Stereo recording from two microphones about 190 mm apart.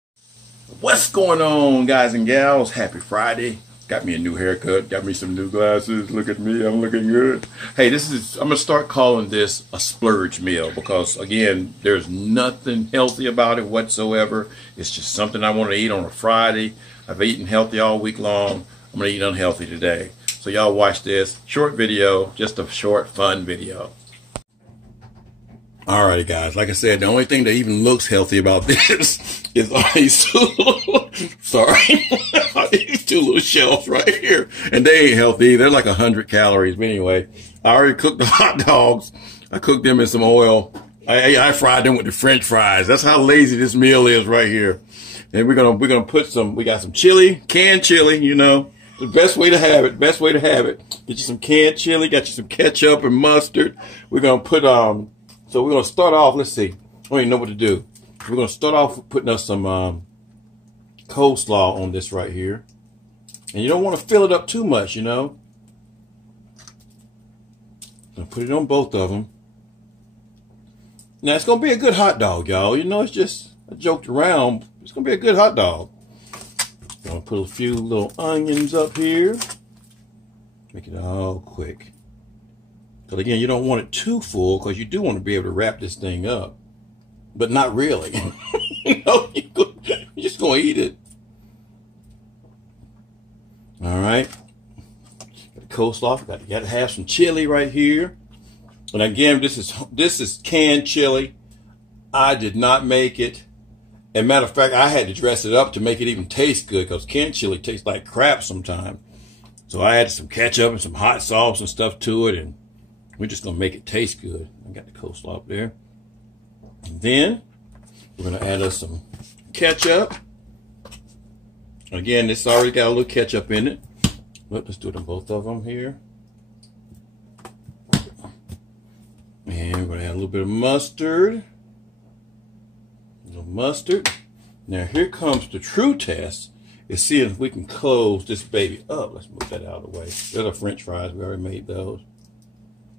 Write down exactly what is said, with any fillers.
What's going on, guys and gals? Happy Friday. Got me a new haircut, got me some new glasses. Look at me, I'm looking good. Hey, this is, I'm gonna start calling this a splurge meal because, again, there's nothing healthy about it whatsoever. It's just something I want to eat on a Friday. I've eaten healthy all week long. I'm gonna eat unhealthy today. So y'all watch this short video, just a short, fun video. Alrighty, guys, like I said, the only thing that even looks healthy about this is these two, sorry, these two little shells right here. And they ain't healthy. They're like a hundred calories. But anyway, I already cooked the hot dogs. I cooked them in some oil. I, I fried them with the French fries. That's how lazy this meal is right here. And we're going to, we're going to put some, we got some chili, canned chili, you know, the best way to have it, best way to have it. Get you some canned chili, got you some ketchup and mustard. We're going to put, um, So we're going to start off, let's see, I don't even know what to do. We're going to start off with putting us some um, coleslaw on this right here. And you don't want to fill it up too much, you know. I'm going to put it on both of them. Now, it's going to be a good hot dog, y'all. You know, it's just, I joked around. It's going to be a good hot dog. I'm going to put a few little onions up here. Make it all quick. But again, you don't want it too full because you do want to be able to wrap this thing up. But not really. You know, you're just going to eat it. All right. Got the coleslaw. Got, got to have some chili right here. And again, this is this is canned chili. I did not make it. As a matter of fact, I had to dress it up to make it even taste good because canned chili tastes like crap sometimes. So I added some ketchup and some hot sauce and stuff to it, and we're just going to make it taste good. I got the coleslaw up there. And then we're going to add us some ketchup. Again, this already got a little ketchup in it. But let's do it on both of them here. And we're going to add a little bit of mustard. A little mustard. Now here comes the true test. Is seeing if we can close this baby up. Let's move that out of the way. There's our French fries. We already made those.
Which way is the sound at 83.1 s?
40° left (ahead or behind).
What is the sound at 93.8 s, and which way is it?
Speech, 30° left (ahead or behind).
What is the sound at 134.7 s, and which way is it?
Speech, 25° left (ahead or behind).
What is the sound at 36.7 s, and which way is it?
Speech, 35° left (ahead or behind).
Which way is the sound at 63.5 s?
25° left (ahead or behind).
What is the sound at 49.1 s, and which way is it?
Speech, 30° left (ahead or behind).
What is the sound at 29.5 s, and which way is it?
Speech, 40° left (ahead or behind).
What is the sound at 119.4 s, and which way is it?
Speech, 45° left (ahead or behind).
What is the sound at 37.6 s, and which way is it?
Speech, 50° left (ahead or behind).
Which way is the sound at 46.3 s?
30° left (ahead or behind).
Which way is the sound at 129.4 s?
40° left (ahead or behind).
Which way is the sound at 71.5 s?
35° left (ahead or behind).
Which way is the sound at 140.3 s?
30° left (ahead or behind).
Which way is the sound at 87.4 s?
25° left (ahead or behind).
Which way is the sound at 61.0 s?
20° left (ahead or behind).